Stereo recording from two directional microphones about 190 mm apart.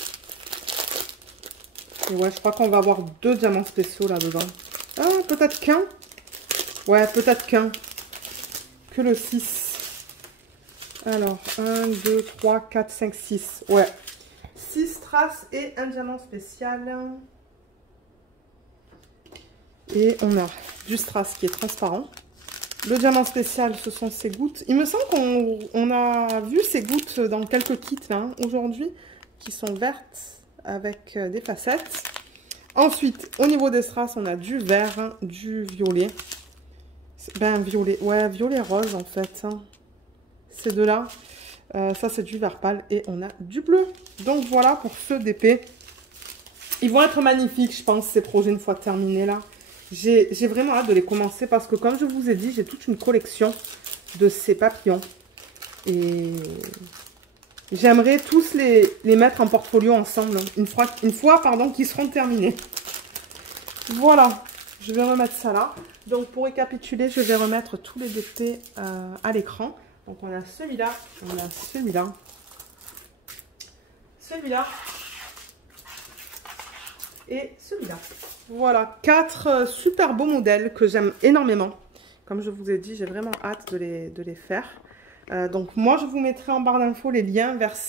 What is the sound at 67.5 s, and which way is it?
Speech, 30° right (ahead or behind).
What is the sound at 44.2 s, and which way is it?
Speech, 45° right (ahead or behind).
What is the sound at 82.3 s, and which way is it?
Speech, 15° right (ahead or behind).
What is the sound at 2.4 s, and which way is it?
Speech, 65° right (ahead or behind).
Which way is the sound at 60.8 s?
55° right (ahead or behind).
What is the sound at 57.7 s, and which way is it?
Speech, 75° right (ahead or behind).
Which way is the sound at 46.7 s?
50° right (ahead or behind).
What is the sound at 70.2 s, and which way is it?
A woman's voice, 55° right (ahead or behind).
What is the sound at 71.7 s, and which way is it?
Speech, 65° right (ahead or behind).